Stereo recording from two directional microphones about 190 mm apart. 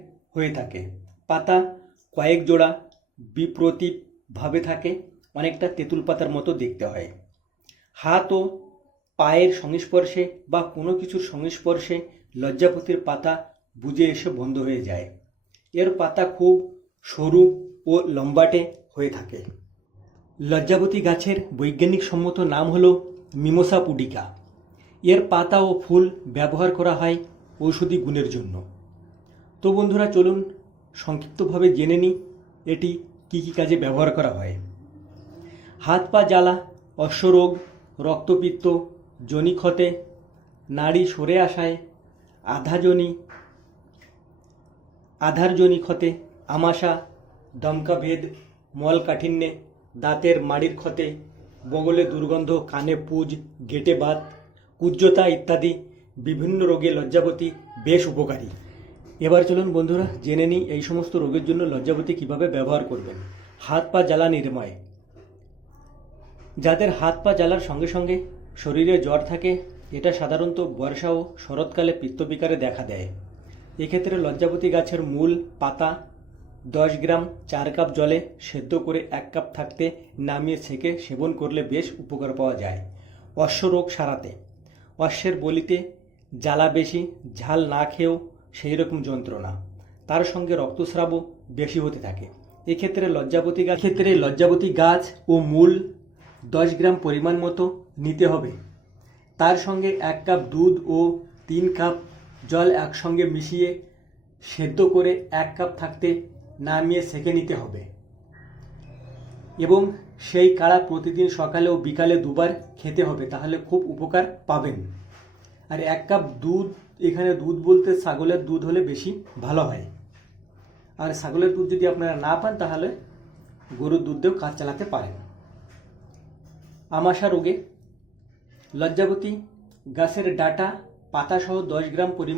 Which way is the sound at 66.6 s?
30° right (ahead or behind).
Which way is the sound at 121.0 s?
15° right (ahead or behind).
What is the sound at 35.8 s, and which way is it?
Speech, 35° right (ahead or behind).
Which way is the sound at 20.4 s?
30° right (ahead or behind).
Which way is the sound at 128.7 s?
25° right (ahead or behind).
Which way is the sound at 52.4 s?
35° right (ahead or behind).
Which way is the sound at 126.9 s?
25° right (ahead or behind).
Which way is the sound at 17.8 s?
35° right (ahead or behind).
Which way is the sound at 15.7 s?
40° right (ahead or behind).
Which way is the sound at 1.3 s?
35° right (ahead or behind).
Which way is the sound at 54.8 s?
40° right (ahead or behind).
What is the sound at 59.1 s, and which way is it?
A man's voice, 25° right (ahead or behind).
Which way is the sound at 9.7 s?
45° right (ahead or behind).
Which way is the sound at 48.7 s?
35° right (ahead or behind).